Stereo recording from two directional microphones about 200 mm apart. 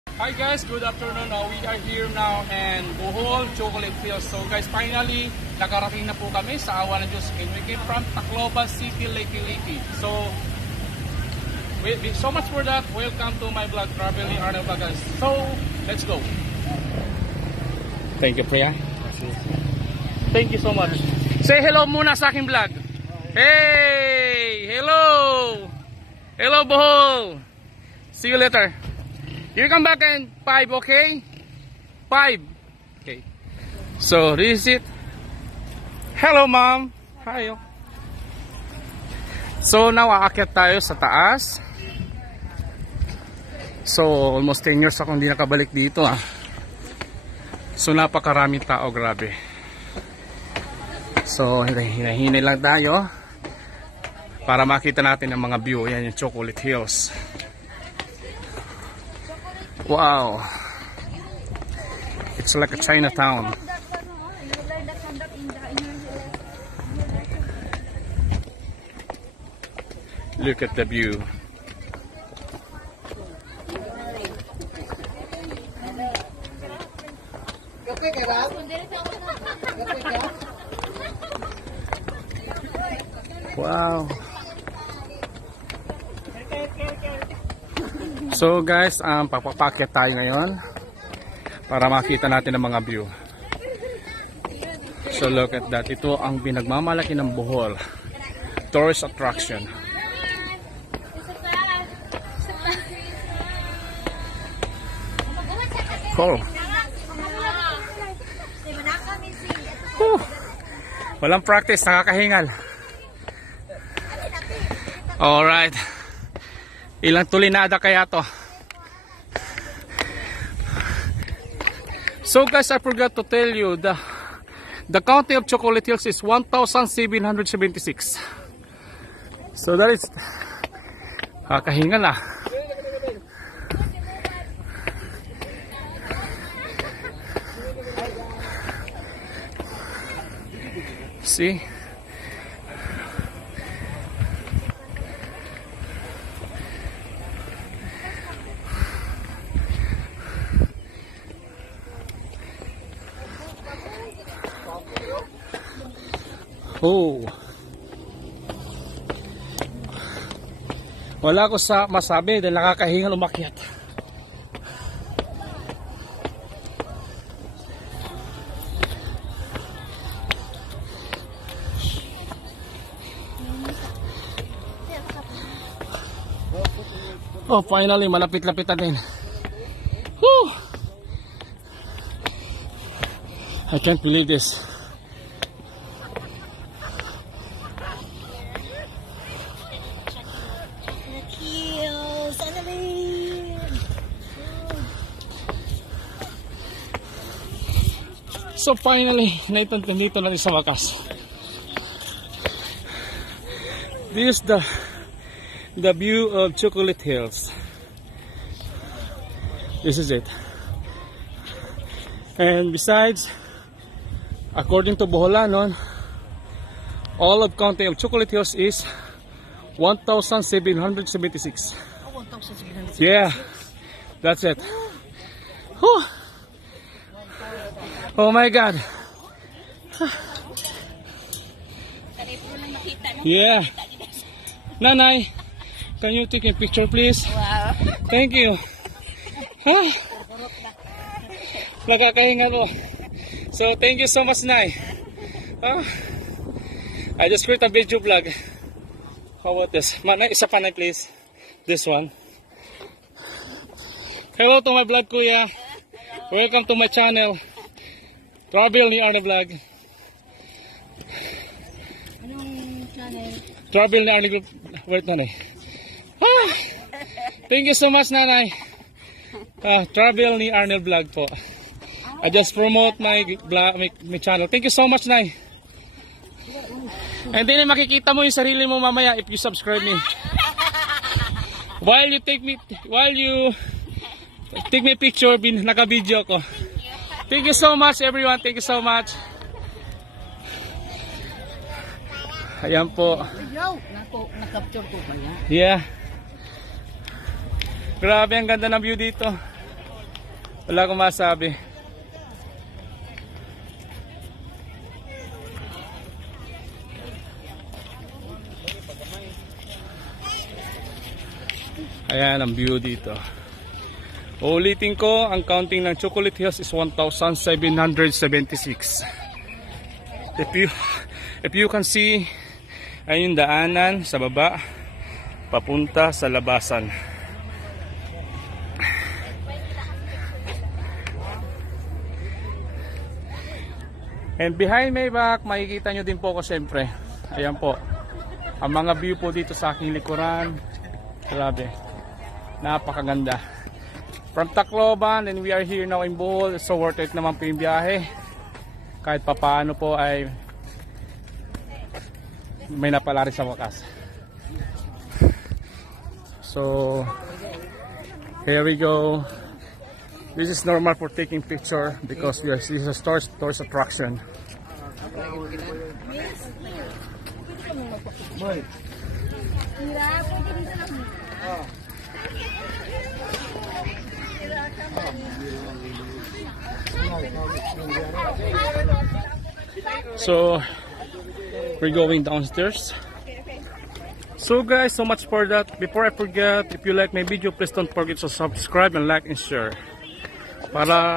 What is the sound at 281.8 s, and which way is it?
A man's voice, 40° right (ahead or behind).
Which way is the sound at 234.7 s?
35° right (ahead or behind).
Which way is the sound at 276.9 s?
20° right (ahead or behind).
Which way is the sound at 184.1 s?
25° right (ahead or behind).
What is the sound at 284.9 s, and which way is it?
Speech, 40° right (ahead or behind).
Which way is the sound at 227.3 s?
10° right (ahead or behind).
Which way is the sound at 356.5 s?
20° right (ahead or behind).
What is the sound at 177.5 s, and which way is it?
Speech, 25° right (ahead or behind).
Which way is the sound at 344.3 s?
Centre (ahead or behind).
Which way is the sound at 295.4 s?
5° left (ahead or behind).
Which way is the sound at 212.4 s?
30° right (ahead or behind).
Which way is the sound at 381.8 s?
25° right (ahead or behind).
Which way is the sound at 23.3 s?
10° right (ahead or behind).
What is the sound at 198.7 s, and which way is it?
Speech, 25° right (ahead or behind).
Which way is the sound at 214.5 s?
25° right (ahead or behind).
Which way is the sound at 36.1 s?
5° right (ahead or behind).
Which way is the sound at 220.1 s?
15° right (ahead or behind).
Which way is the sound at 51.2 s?
15° right (ahead or behind).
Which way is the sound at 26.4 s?
5° right (ahead or behind).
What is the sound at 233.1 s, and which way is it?
Speech, 35° right (ahead or behind).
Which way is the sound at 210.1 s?
15° right (ahead or behind).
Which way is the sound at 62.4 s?
15° right (ahead or behind).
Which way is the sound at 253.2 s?
25° right (ahead or behind).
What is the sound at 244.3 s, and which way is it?
Speech, 55° right (ahead or behind).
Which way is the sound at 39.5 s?
10° right (ahead or behind).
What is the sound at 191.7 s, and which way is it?
Child singing, 20° right (ahead or behind).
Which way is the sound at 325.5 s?
15° right (ahead or behind).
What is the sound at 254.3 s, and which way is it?
Speech, 45° right (ahead or behind).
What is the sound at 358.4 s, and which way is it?
Speech, 15° right (ahead or behind).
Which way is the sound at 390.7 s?
10° right (ahead or behind).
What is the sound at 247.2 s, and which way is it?
Speech, 55° right (ahead or behind).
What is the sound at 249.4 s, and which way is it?
Speech, 55° right (ahead or behind).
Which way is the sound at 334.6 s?
5° left (ahead or behind).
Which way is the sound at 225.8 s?
20° right (ahead or behind).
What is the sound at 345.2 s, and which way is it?
Speech, centre (ahead or behind).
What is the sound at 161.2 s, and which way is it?
Speech, 20° right (ahead or behind).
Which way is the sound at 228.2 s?
15° right (ahead or behind).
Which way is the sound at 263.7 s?
45° right (ahead or behind).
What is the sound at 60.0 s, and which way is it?
Speech, 10° right (ahead or behind).